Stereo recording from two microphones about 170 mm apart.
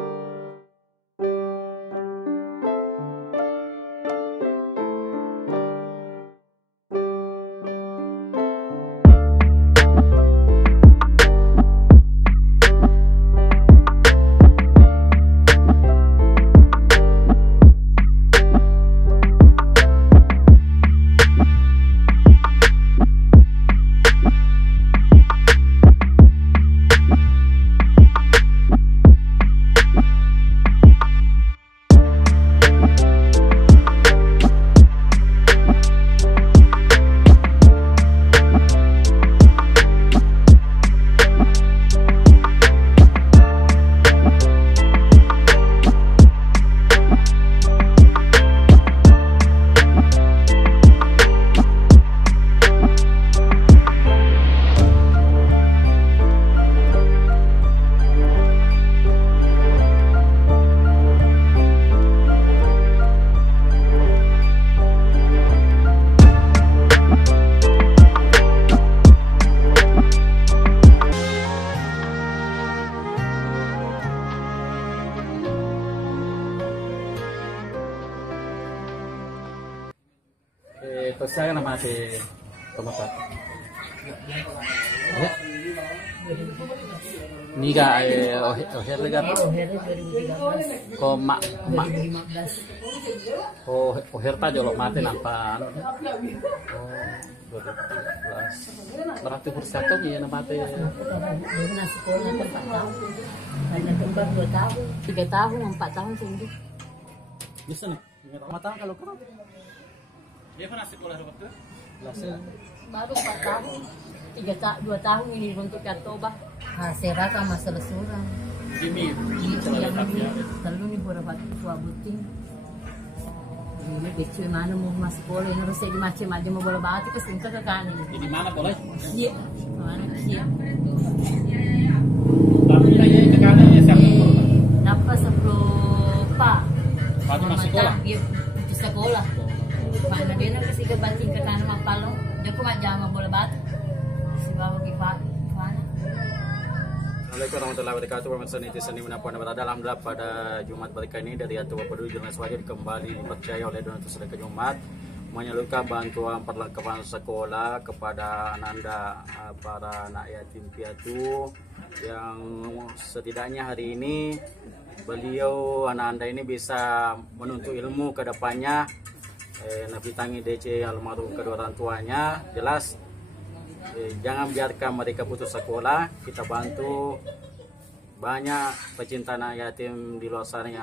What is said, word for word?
Pasyakan naman si Tomato. Niga ay oher legat. Ko ma ma. Oh oher ta jolok mati nampan. Oh dua ribu belas. Berarti bersatu ya namate. Di sekolah empat tahun. Hanya tempat dua tahun, tiga tahun, empat tahun sendiri. Bisa nih. Empat tahun kalau kau. Dia pernah sekolah waktu? Baru empat tahun, tiga ta dua tahun ini untuk Katoba. Ah, seraka masalah surang. Ini selalu nih beberapa tua buting. Ini kecil mana mau masuk sekolah ini harus jadi macam aja mau bola batu ke sini ke kanan. Ini mana boleh? Iya, mana iya. Tapi ya ke kanan ya siapa? Napa sepuluh pak? Pak masuk sekolah? Iya, di sekolah. Mana dia nak kasih ke batin ke kanan mapalo, dia kok jangan bola batu. Si bawa ke mana? Assalamualaikum warahmatullahi wabarakatuh. Pemirsa netizen dimanapun Anda berada, alhamdulillah pada Jumat berkah ini dari Atua Peduli Jurnalis Wajib kembali dipercaya oleh donatur sedekah Jumat menyalurkan bantuan perlengkapan sekolah kepada ananda para anak yatim piatu yang setidaknya hari ini beliau anak-anda ini bisa menuntut ilmu ke depannya. Eh, Nabi tangi D C almarhum kedua orang tuanya, jelas eh, jangan biarkan mereka putus sekolah. Kita bantu banyak pecinta anak yatim di luar sana yang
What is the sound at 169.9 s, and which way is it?
Speech, 5° left (ahead or behind).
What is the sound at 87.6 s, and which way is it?
A man's voice, 20° left (ahead or behind).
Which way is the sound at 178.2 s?
Centre (ahead or behind).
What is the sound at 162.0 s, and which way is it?
Speech, centre (ahead or behind).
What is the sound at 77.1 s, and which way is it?
Music, centre (ahead or behind).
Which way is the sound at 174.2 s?
Centre (ahead or behind).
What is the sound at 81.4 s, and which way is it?
Speech, 10° left (ahead or behind).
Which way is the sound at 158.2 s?
Centre (ahead or behind).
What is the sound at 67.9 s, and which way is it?
Music, centre (ahead or behind).